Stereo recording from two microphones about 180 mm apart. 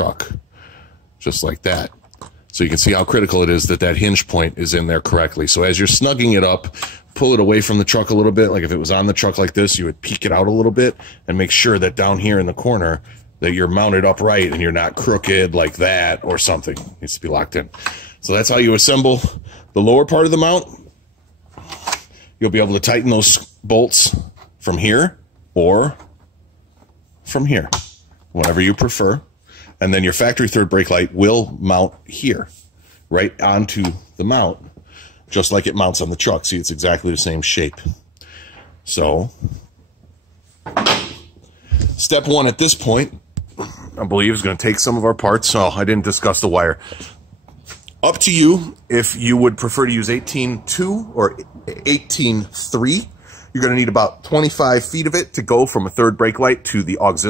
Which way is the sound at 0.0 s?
55° left (ahead or behind).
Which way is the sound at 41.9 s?
40° left (ahead or behind).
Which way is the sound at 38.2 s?
50° left (ahead or behind).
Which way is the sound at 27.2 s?
50° left (ahead or behind).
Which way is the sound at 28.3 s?
60° left (ahead or behind).